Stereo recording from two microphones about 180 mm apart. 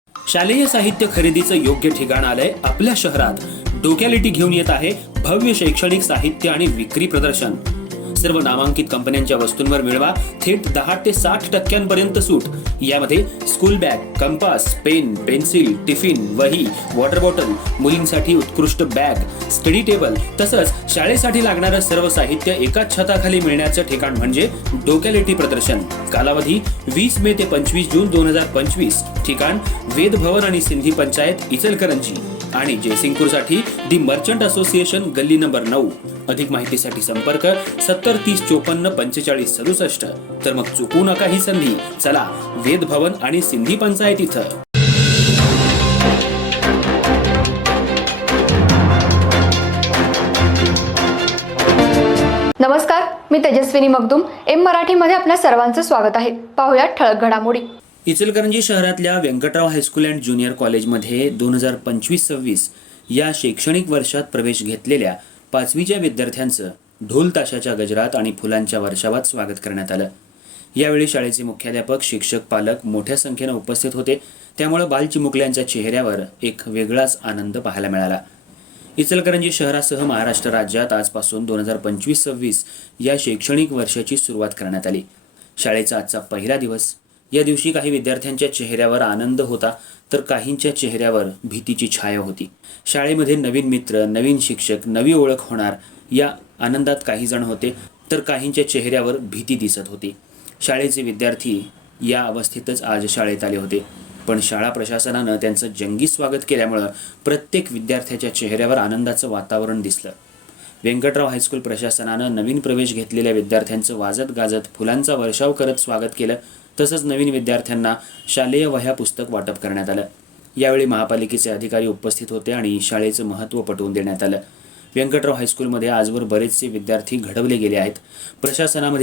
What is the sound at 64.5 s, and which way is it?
Speech, 50° left (ahead or behind).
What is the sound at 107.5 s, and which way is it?
Speech, 45° left (ahead or behind).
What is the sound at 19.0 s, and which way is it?
Speech, 50° left (ahead or behind).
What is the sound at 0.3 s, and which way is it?
Speech, 50° left (ahead or behind).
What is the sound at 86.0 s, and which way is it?
Speech, 50° left (ahead or behind).